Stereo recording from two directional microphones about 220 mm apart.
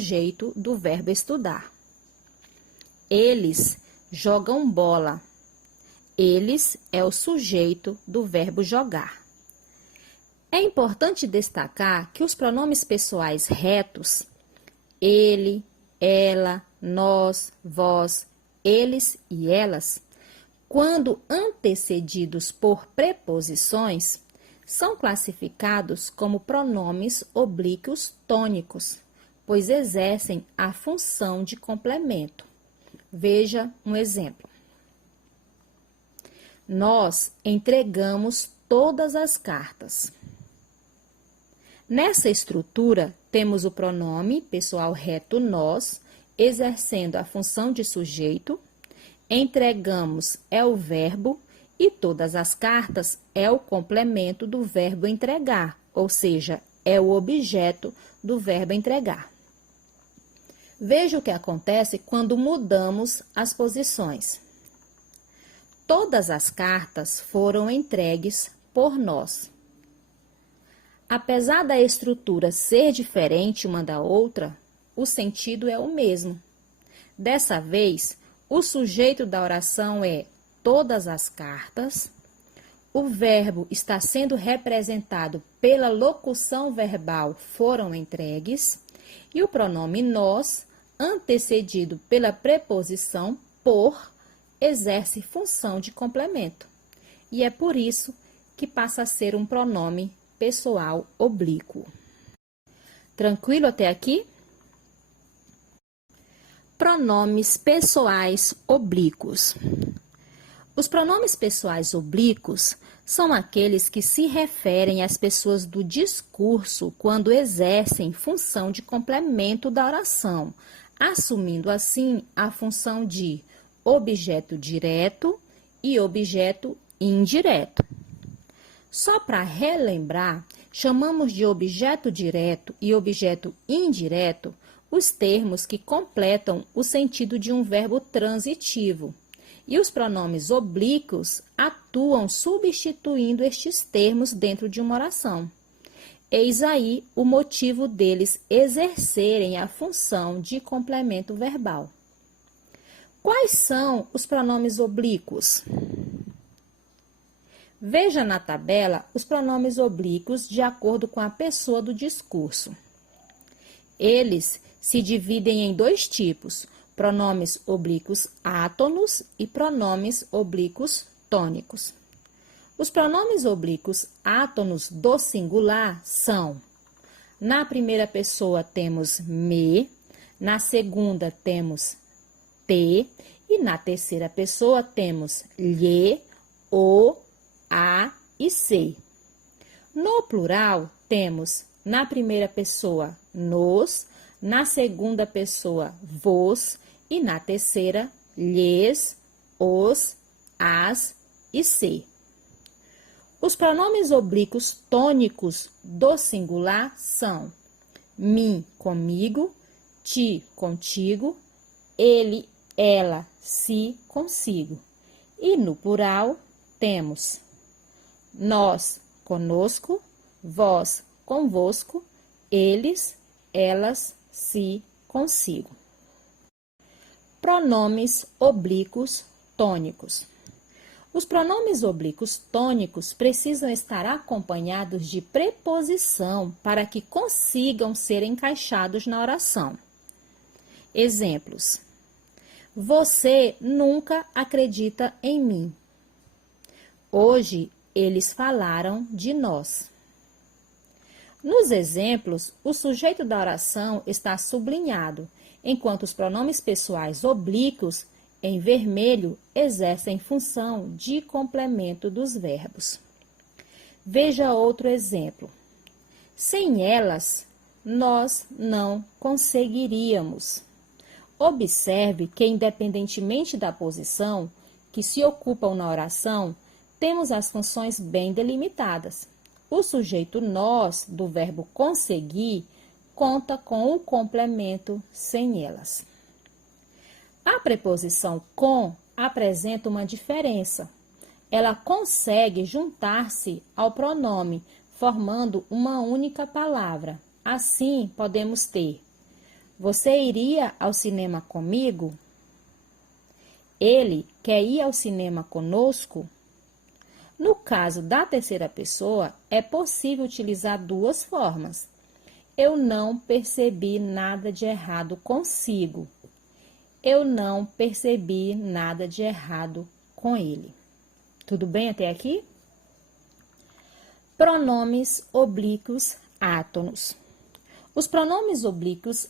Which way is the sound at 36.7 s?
35° right (ahead or behind).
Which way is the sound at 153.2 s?
35° right (ahead or behind).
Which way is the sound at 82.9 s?
35° right (ahead or behind).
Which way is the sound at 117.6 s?
45° right (ahead or behind).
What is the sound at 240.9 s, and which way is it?
A woman's voice, 40° right (ahead or behind).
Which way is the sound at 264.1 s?
30° right (ahead or behind).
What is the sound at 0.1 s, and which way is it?
A woman's voice, 40° right (ahead or behind).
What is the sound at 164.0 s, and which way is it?
A woman's voice, 40° right (ahead or behind).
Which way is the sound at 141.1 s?
40° right (ahead or behind).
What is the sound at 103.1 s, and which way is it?
A woman's voice, 35° right (ahead or behind).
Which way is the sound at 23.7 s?
40° right (ahead or behind).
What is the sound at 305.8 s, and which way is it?
Speech, 35° right (ahead or behind).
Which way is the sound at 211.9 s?
25° right (ahead or behind).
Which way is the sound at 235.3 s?
30° right (ahead or behind).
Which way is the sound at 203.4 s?
30° right (ahead or behind).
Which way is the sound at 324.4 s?
30° right (ahead or behind).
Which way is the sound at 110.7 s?
40° right (ahead or behind).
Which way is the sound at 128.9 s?
40° right (ahead or behind).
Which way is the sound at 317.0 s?
30° right (ahead or behind).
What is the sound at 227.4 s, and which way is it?
A woman's voice, 30° right (ahead or behind).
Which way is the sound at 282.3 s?
30° right (ahead or behind).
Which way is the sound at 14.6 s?
40° right (ahead or behind).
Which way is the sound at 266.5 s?
35° right (ahead or behind).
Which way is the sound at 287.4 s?
30° right (ahead or behind).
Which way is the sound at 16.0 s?
40° right (ahead or behind).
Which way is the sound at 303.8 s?
30° right (ahead or behind).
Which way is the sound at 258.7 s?
35° right (ahead or behind).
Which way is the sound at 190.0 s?
35° right (ahead or behind).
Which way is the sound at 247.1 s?
35° right (ahead or behind).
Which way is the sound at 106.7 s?
40° right (ahead or behind).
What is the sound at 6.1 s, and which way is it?
A woman's voice, 50° right (ahead or behind).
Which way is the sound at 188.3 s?
30° right (ahead or behind).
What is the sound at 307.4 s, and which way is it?
Speech, 30° right (ahead or behind).